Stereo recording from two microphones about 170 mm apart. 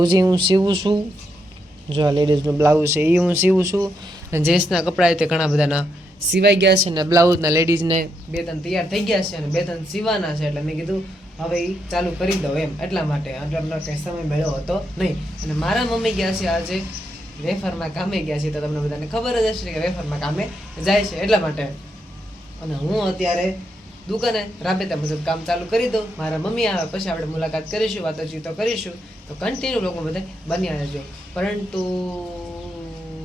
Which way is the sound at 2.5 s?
15° right (ahead or behind).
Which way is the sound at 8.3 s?
Centre (ahead or behind).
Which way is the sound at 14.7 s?
Centre (ahead or behind).